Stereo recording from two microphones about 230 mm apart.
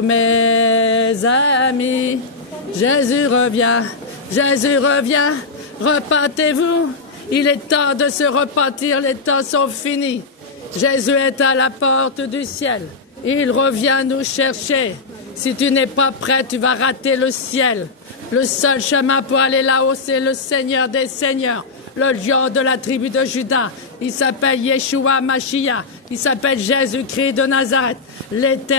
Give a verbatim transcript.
Mes amis, Jésus revient, Jésus revient, repentez-vous, il est temps de se repentir, les temps sont finis. Jésus est à la porte du ciel, il revient nous chercher. Si tu n'es pas prêt, tu vas rater le ciel. Le seul chemin pour aller là-haut, c'est le Seigneur des Seigneurs, le lion de la tribu de Juda. Il s'appelle Yeshua Mashiach, il s'appelle Jésus-Christ de Nazareth, l'Éternel.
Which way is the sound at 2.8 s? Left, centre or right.
Left.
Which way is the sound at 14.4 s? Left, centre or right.
Left.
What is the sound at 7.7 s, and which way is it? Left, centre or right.
Speech, left.